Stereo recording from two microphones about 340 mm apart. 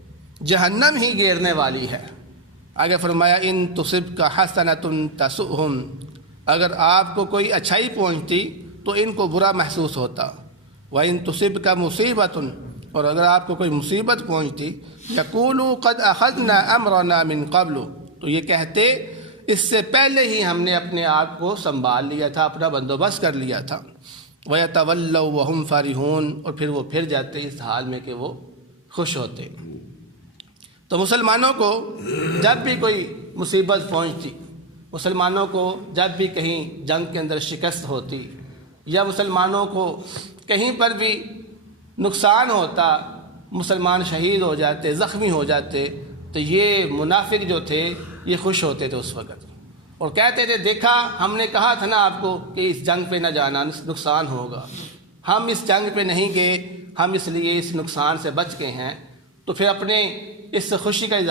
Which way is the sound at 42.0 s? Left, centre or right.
Centre.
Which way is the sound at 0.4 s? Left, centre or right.
Centre.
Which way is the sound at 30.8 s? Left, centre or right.
Centre.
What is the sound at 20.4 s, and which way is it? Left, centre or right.
A man's voice, centre.